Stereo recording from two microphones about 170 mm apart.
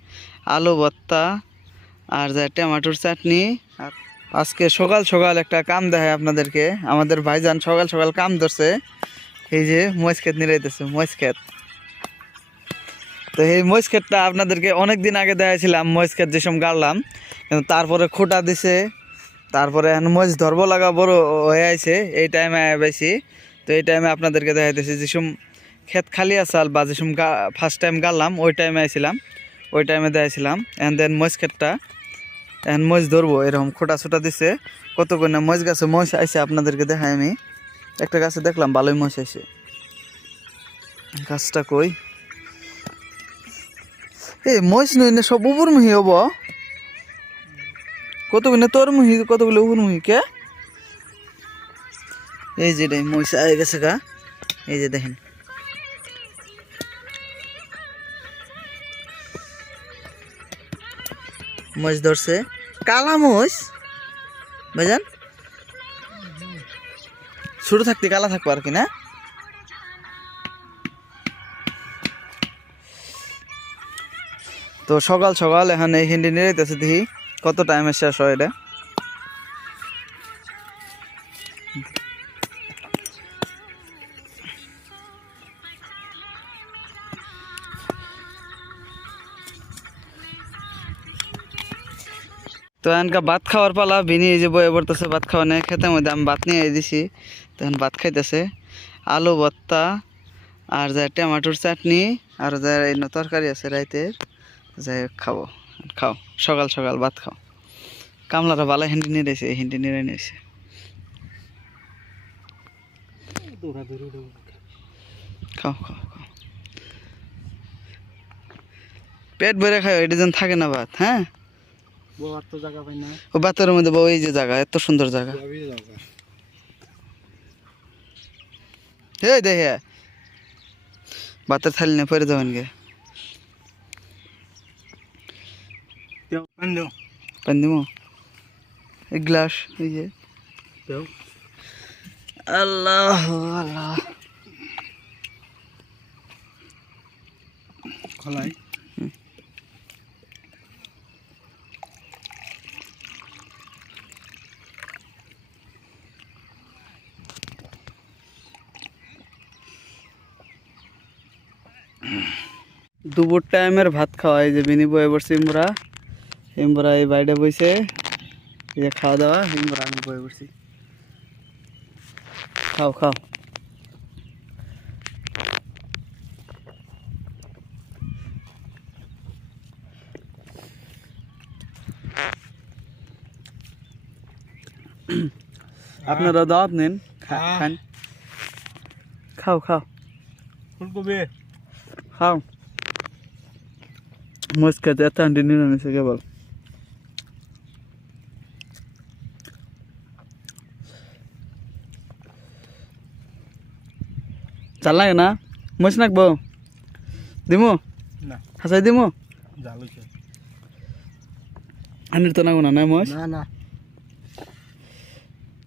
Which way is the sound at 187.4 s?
55° left (ahead or behind).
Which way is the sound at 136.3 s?
15° right (ahead or behind).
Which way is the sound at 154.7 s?
10° right (ahead or behind).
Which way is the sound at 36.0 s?
30° right (ahead or behind).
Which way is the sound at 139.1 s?
10° right (ahead or behind).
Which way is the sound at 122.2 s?
30° right (ahead or behind).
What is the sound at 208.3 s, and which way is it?
Speech, 5° right (ahead or behind).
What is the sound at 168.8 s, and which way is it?
Speech, 45° right (ahead or behind).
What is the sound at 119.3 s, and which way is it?
A man's voice, 10° right (ahead or behind).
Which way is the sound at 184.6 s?
15° right (ahead or behind).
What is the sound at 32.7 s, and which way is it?
Speech, 10° right (ahead or behind).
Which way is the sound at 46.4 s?
65° right (ahead or behind).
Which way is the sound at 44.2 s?
20° right (ahead or behind).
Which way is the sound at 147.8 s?
35° right (ahead or behind).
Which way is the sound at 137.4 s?
10° right (ahead or behind).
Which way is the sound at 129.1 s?
25° right (ahead or behind).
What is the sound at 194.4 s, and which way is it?
Speech, 15° left (ahead or behind).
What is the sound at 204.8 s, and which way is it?
Speech, 5° right (ahead or behind).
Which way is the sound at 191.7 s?
15° left (ahead or behind).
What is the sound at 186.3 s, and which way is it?
Speech, 10° right (ahead or behind).